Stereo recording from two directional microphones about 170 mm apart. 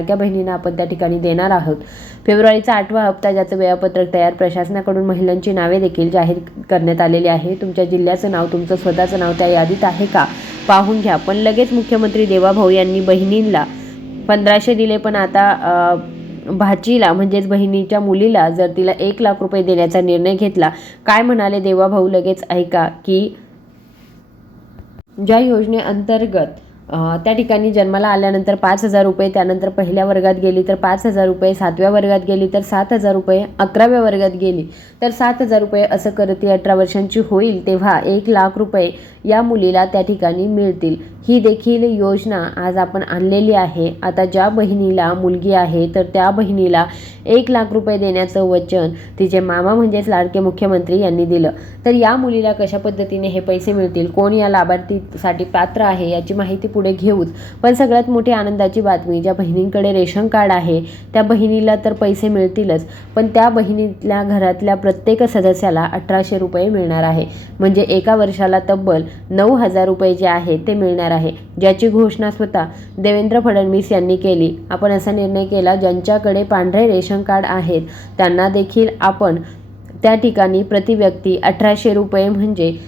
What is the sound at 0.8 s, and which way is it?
Speech, 20° left (ahead or behind).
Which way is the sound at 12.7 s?
5° left (ahead or behind).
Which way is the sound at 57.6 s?
10° left (ahead or behind).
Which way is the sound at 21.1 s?
10° left (ahead or behind).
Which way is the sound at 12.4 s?
5° right (ahead or behind).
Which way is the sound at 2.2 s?
10° left (ahead or behind).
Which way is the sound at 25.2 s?
25° left (ahead or behind).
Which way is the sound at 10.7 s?
Centre (ahead or behind).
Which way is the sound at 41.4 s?
15° left (ahead or behind).